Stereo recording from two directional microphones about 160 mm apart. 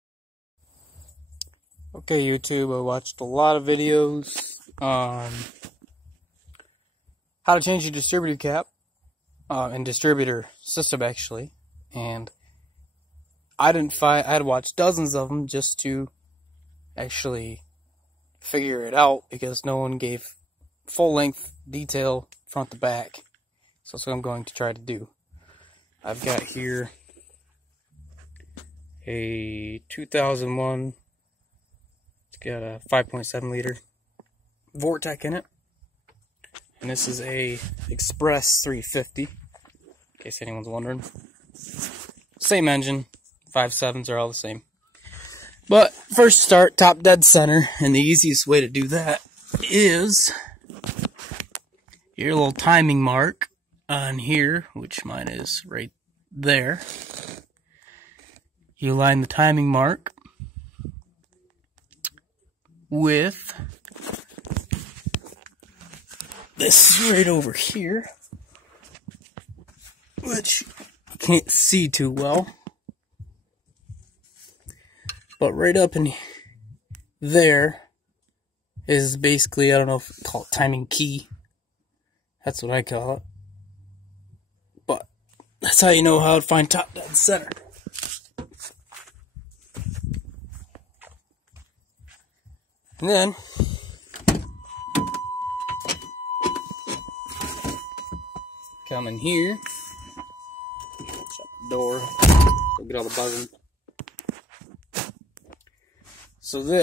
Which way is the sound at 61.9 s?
10° right (ahead or behind).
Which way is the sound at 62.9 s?
10° right (ahead or behind).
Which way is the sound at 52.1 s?
Centre (ahead or behind).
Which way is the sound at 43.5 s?
10° left (ahead or behind).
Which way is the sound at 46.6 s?
20° left (ahead or behind).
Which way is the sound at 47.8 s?
5° left (ahead or behind).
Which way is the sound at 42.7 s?
Centre (ahead or behind).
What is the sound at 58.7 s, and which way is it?
Speech, 15° right (ahead or behind).